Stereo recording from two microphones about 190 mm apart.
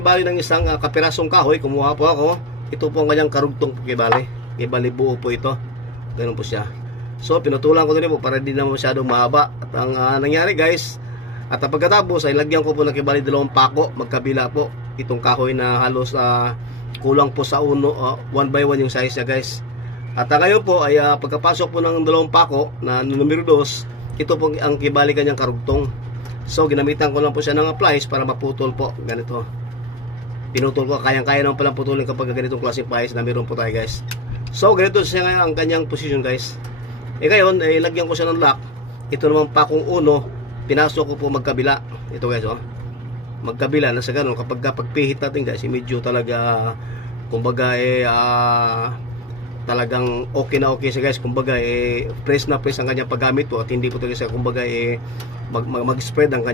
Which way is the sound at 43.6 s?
70° left (ahead or behind).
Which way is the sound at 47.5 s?
65° left (ahead or behind).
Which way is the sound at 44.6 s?
60° left (ahead or behind).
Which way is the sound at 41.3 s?
70° left (ahead or behind).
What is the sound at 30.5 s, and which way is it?
A man's voice, 65° left (ahead or behind).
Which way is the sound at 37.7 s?
70° left (ahead or behind).